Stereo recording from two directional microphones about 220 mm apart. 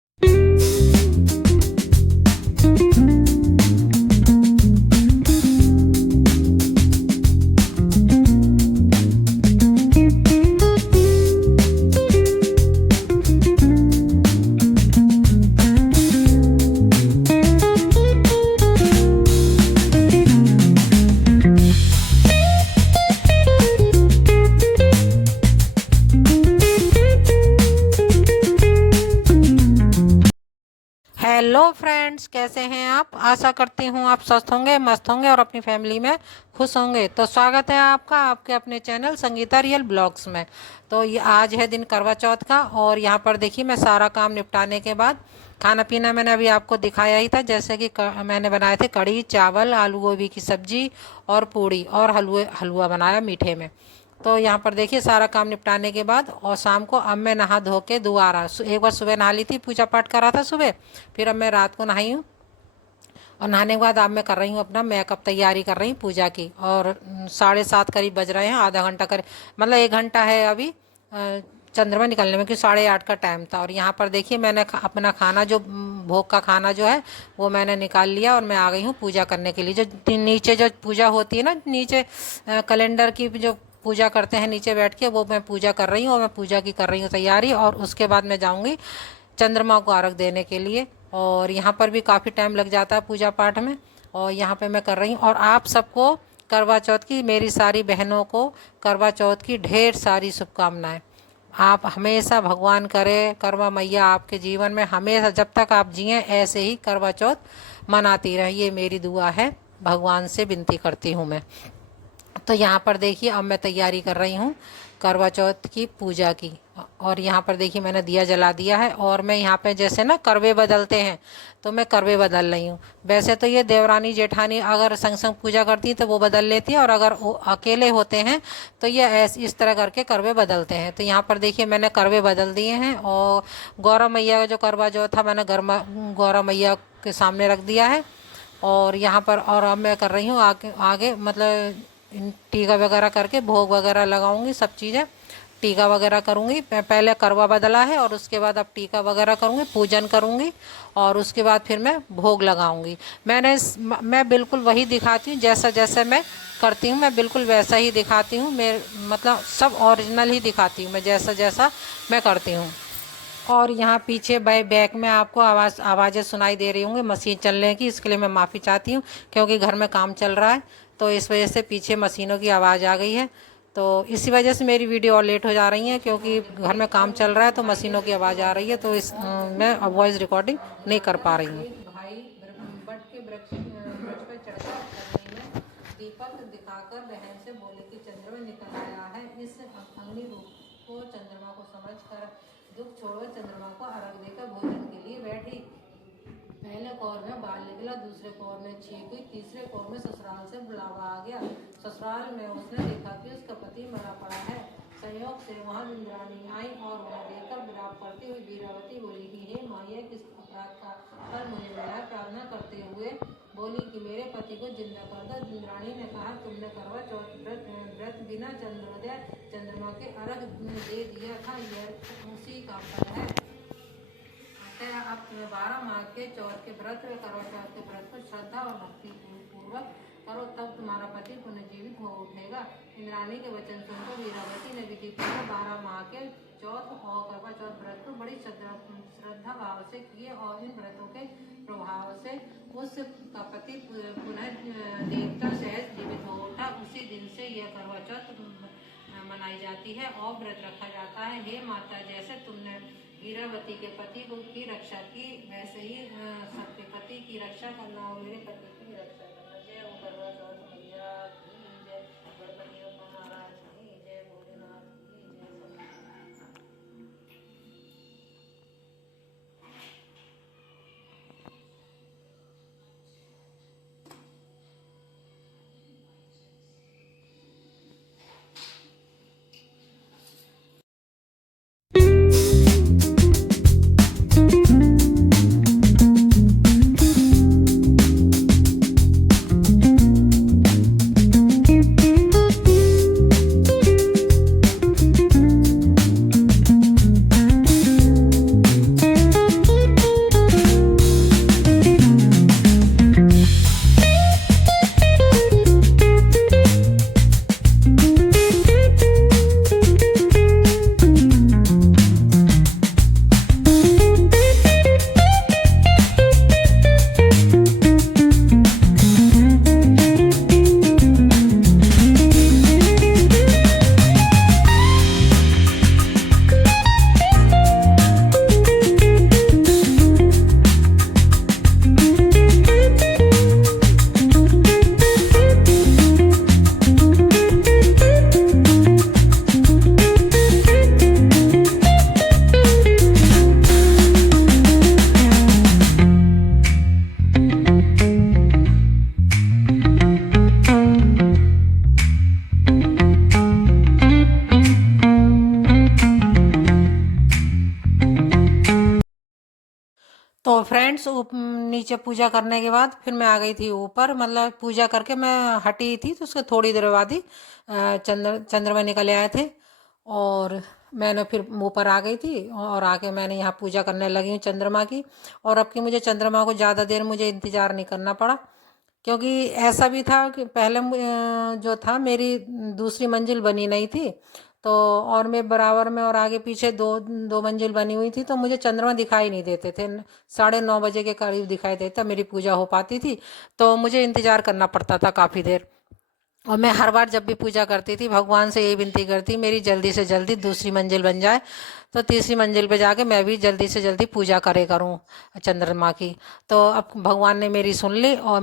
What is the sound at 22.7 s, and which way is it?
Music, centre (ahead or behind).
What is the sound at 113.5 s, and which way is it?
A woman's voice, 40° left (ahead or behind).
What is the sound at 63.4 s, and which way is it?
Speech, 35° left (ahead or behind).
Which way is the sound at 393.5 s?
35° left (ahead or behind).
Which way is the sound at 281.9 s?
Centre (ahead or behind).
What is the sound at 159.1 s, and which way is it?
Speech, 40° left (ahead or behind).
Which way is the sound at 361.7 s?
30° left (ahead or behind).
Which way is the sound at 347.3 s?
Centre (ahead or behind).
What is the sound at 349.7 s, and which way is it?
Music, centre (ahead or behind).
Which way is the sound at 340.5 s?
Centre (ahead or behind).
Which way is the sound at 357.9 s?
Centre (ahead or behind).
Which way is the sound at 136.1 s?
35° left (ahead or behind).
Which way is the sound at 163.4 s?
25° left (ahead or behind).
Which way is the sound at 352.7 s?
Centre (ahead or behind).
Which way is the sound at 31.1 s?
50° left (ahead or behind).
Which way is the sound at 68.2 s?
35° left (ahead or behind).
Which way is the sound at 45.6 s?
40° left (ahead or behind).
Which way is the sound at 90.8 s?
35° left (ahead or behind).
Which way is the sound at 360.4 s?
30° left (ahead or behind).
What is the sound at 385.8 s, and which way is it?
Speech, 20° left (ahead or behind).